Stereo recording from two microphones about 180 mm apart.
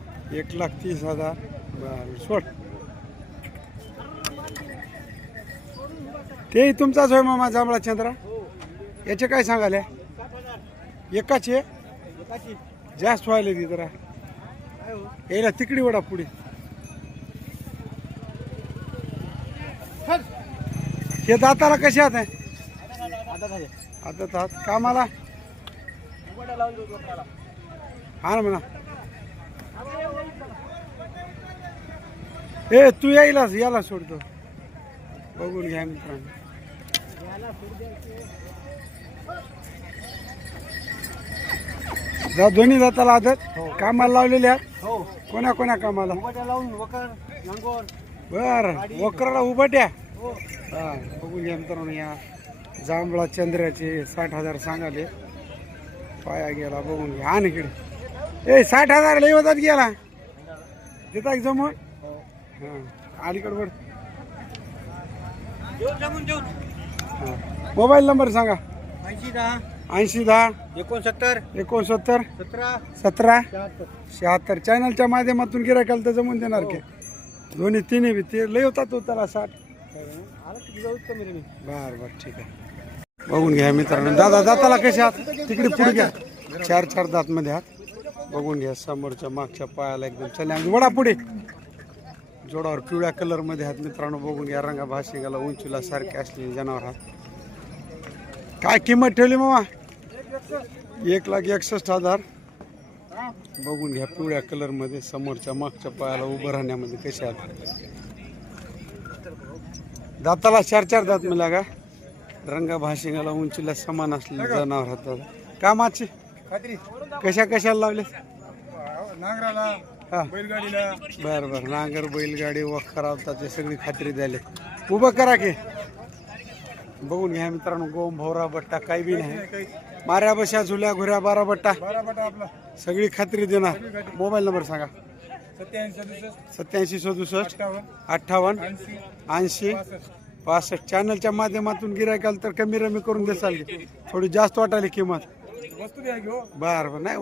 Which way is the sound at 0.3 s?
Centre (ahead or behind).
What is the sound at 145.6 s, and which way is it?
Speech, 60° right (ahead or behind).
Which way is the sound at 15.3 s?
Centre (ahead or behind).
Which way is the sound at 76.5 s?
Centre (ahead or behind).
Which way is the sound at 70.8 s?
35° right (ahead or behind).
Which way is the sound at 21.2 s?
5° right (ahead or behind).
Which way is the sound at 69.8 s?
Centre (ahead or behind).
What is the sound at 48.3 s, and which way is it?
A man's voice, 5° right (ahead or behind).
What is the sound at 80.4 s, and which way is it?
Speech, 30° left (ahead or behind).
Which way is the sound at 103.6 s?
15° left (ahead or behind).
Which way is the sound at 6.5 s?
10° right (ahead or behind).